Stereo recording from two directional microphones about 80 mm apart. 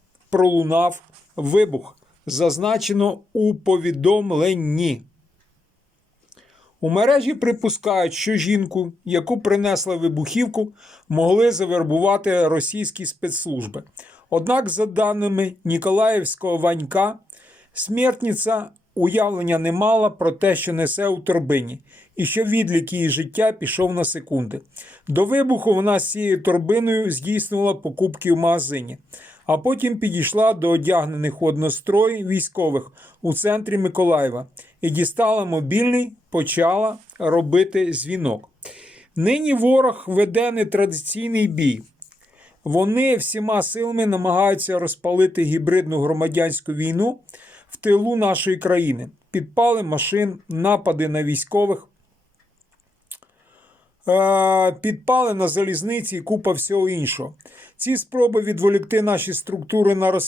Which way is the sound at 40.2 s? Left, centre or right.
Centre.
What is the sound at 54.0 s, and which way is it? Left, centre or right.
Speech, centre.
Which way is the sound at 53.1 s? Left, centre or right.
Right.